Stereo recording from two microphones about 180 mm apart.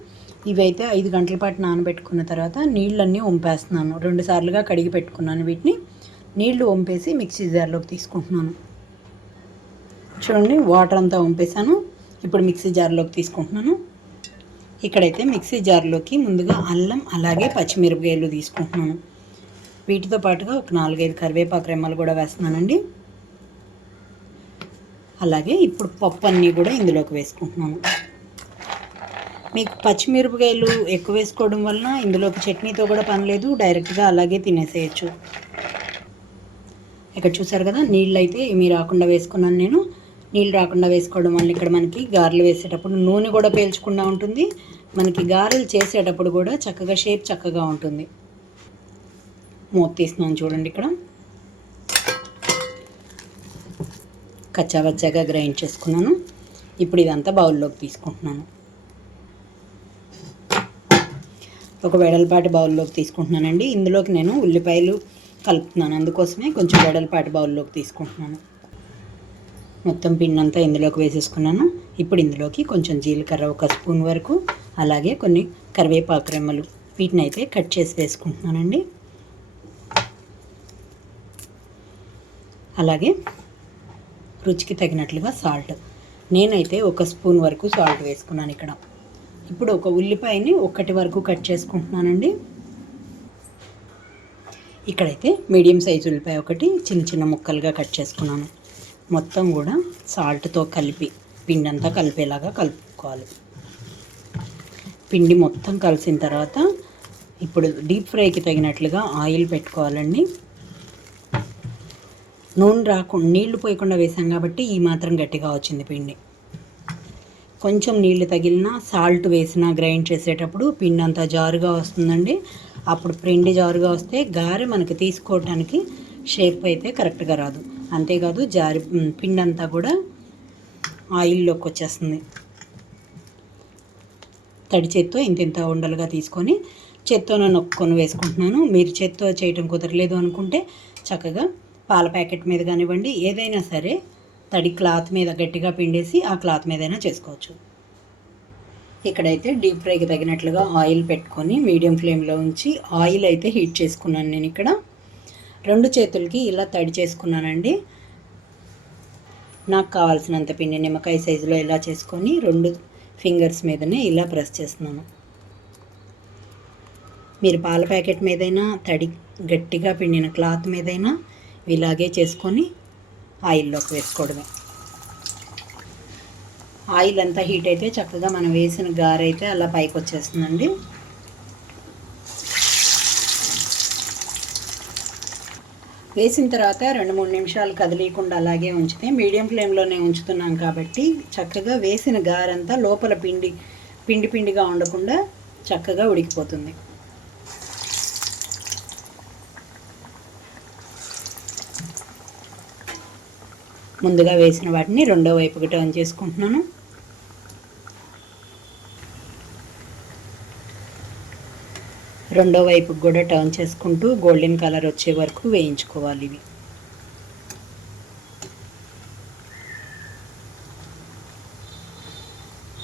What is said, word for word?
ఇవైతే ఐదు గంటల పాటు నానబెట్టుకున్న తర్వాత నీళ్ళన్నీ వంపేస్తున్నాను. రెండు సార్లుగా కడిగి పెట్టుకున్నాను. వీటిని నీళ్లు వంపేసి మిక్సీ జార్లోకి తీసుకుంటున్నాను. చూడండి, వాటర్ అంతా వంపేసాను. ఇప్పుడు మిక్సీ జార్లోకి తీసుకుంటున్నాను. ఇక్కడైతే మిక్సీ జార్లోకి ముందుగా అల్లం అలాగే పచ్చిమిరపకాయలు తీసుకుంటున్నాను. వీటితో పాటుగా ఒక నాలుగైదు కరివేపాకు రెమ్మలు కూడా వేస్తున్నానండి. అలాగే ఇప్పుడు పప్పు అన్నీ కూడా ఇందులోకి వేసుకుంటున్నాను. మీకు పచ్చిమిరపకాయలు ఎక్కువ వేసుకోవడం వలన ఇందులోకి చట్నీతో కూడా పని లేదు, డైరెక్ట్గా అలాగే తినేసేయచ్చు. ఇక్కడ చూసారు కదా, నీళ్ళు అయితే ఏమీ రాకుండా వేసుకున్నాను నేను. నీళ్ళు రాకుండా వేసుకోవడం వల్ల ఇక్కడ మనకి గారెలు వేసేటప్పుడు నూనె కూడా పీల్చకుండా ఉంటుంది, మనకి గారెలు చేసేటప్పుడు కూడా చక్కగా షేప్ చక్కగా ఉంటుంది. మూత తీస్తున్నాను చూడండి. ఇక్కడ కచ్చావచ్చాగా గ్రైండ్ చేసుకున్నాను. ఇప్పుడు ఇదంతా బౌల్లోకి తీసుకుంటున్నాను. ఒక వెడల్పాటి బౌల్లోకి తీసుకుంటున్నానండి. ఇందులోకి నేను ఉల్లిపాయలు కలుపుతున్నాను, అందుకోసమే కొంచెం వెడల్పాటి బౌల్లోకి తీసుకుంటున్నాను. మొత్తం పిండంతా ఇందులోకి వేసేసుకున్నాను. ఇప్పుడు ఇందులోకి కొంచెం జీలకర్ర ఒక స్పూన్ వరకు, అలాగే కొన్ని కరివేపాకు రెమ్మలు, వీటిని అయితే కట్ చేసి వేసుకుంటున్నానండి. అలాగే రుచికి తగినట్లుగా సాల్ట్, నేనైతే ఒక స్పూన్ వరకు సాల్ట్ వేసుకున్నాను ఇక్కడ. ఇప్పుడు ఒక ఉల్లిపాయని ఒకటి వరకు కట్ చేసుకుంటున్నానండి. ఇక్కడైతే మీడియం సైజు ఉల్లిపాయ ఒకటి చిన్న చిన్న ముక్కలుగా కట్ చేసుకున్నాను. మొత్తం కూడా సాల్ట్తో కలిపి పిండి అంతా కలిపేలాగా కలుపుకోవాలి. పిండి మొత్తం కలిసిన తర్వాత ఇప్పుడు డీప్ ఫ్రైకి తగినట్లుగా ఆయిల్ పెట్టుకోవాలండి. నూనె రాకుండా నీళ్లు పోయకుండా వేసాం కాబట్టి ఈ మాత్రం గట్టిగా వచ్చింది పిండి. కొంచెం నీళ్లు తగిలినా సాల్ట్ వేసినా గ్రైండ్ చేసేటప్పుడు పిండి అంతా జారుగా వస్తుందండి. అప్పుడు పిండి జారుగా వస్తే గారె మనకి తీసుకోవడానికి షేప్ అయితే కరెక్ట్గా రాదు. అంతేకాదు జారి పిండి అంతా కూడా ఆయిల్లోకి వచ్చేస్తుంది. తడి చేత్తో ఇంత ఇంత ఉండలుగా తీసుకొని చేత్తోనే నొక్కొని వేసుకుంటున్నాను. మీరు చేత్తో చేయటం కుదరలేదు అనుకుంటే చక్కగా పాల ప్యాకెట్ మీద కానివ్వండి, ఏదైనా సరే తడి క్లాత్ మీద గట్టిగా పిండేసి ఆ క్లాత్ మీదైనా చేసుకోవచ్చు. ఇక్కడైతే డీప్ ఫ్రైకి తగినట్లుగా ఆయిల్ పెట్టుకొని మీడియం ఫ్లేమ్లో ఉంచి ఆయిల్ అయితే హీట్ చేసుకున్నాను. నేను ఇక్కడ రెండు చేతులకి ఇలా తడి చేసుకున్నానండి. నాకు కావాల్సినంత పిండి నిమ్మకాయ సైజులో ఇలా చేసుకొని రెండు ఫింగర్స్ మీదనే ఇలా ప్రెస్ చేస్తున్నాను. మీరు పాల ప్యాకెట్ మీదైనా తడి గట్టిగా పిండిన క్లాత్ మీదైనా ఇలాగే చేసుకొని ఆయిల్లోకి వేసుకోవడమే. ఆయిల్ అంతా హీట్ అయితే చక్కగా మనం వేసిన గారె అయితే అలా పైకి వచ్చేస్తుందండి. వేసిన తర్వాత రెండు మూడు నిమిషాలు కదిలీకుండా అలాగే ఉంచితే, మీడియం ఫ్లేమ్లోనే ఉంచుతున్నాం కాబట్టి చక్కగా వేసిన గారంతా లోపల పిండి పిండి పిండిగా ఉండకుండా చక్కగా ఉడికిపోతుంది. ముందుగా వేసిన వాటిని రెండో వైపుకి టర్న్ చేసుకుంటున్నాను. రెండో వైపుకి కూడా టర్న్ చేసుకుంటూ గోల్డెన్ కలర్ వచ్చే వరకు వేయించుకోవాలి. ఇవి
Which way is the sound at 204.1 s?
40° right (ahead or behind).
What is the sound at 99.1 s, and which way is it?
Speech, 40° right (ahead or behind).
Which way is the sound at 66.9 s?
50° right (ahead or behind).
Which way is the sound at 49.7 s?
45° right (ahead or behind).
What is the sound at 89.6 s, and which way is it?
Speech, 35° right (ahead or behind).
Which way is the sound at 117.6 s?
35° right (ahead or behind).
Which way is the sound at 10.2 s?
30° right (ahead or behind).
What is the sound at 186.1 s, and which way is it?
Speech, 45° right (ahead or behind).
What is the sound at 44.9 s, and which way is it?
Speech, 40° right (ahead or behind).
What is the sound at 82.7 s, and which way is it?
Speech, 45° right (ahead or behind).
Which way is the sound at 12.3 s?
40° right (ahead or behind).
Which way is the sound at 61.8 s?
50° right (ahead or behind).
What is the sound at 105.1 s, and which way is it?
Speech, 40° right (ahead or behind).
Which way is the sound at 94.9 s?
45° right (ahead or behind).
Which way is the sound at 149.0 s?
45° right (ahead or behind).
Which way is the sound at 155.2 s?
40° right (ahead or behind).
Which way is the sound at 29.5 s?
40° right (ahead or behind).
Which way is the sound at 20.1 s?
45° right (ahead or behind).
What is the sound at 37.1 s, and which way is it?
A woman's voice, 45° right (ahead or behind).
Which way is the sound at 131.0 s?
35° right (ahead or behind).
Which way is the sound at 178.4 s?
45° right (ahead or behind).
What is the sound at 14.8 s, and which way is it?
A woman's voice, 40° right (ahead or behind).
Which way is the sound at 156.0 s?
35° right (ahead or behind).